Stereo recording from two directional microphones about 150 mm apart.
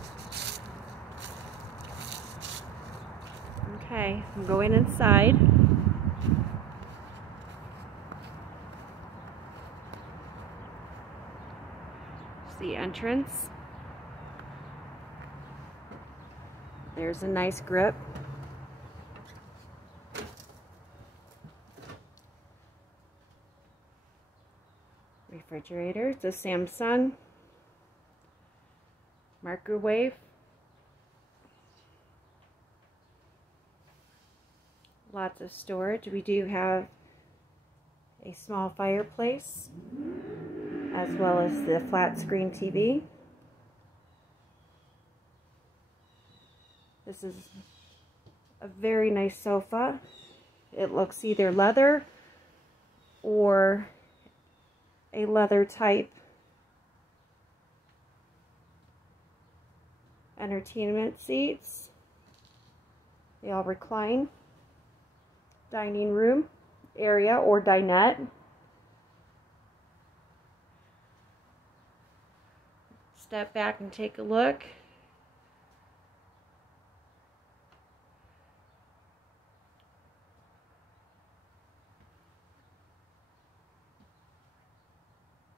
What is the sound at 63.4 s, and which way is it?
Speech, 20° left (ahead or behind).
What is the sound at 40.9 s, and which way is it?
A woman's voice, 20° left (ahead or behind).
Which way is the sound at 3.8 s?
10° right (ahead or behind).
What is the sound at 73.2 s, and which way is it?
Speech, centre (ahead or behind).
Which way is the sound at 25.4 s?
15° left (ahead or behind).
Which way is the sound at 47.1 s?
20° left (ahead or behind).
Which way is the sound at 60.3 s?
15° left (ahead or behind).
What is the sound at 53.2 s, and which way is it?
Speech, 15° left (ahead or behind).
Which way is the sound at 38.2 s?
15° left (ahead or behind).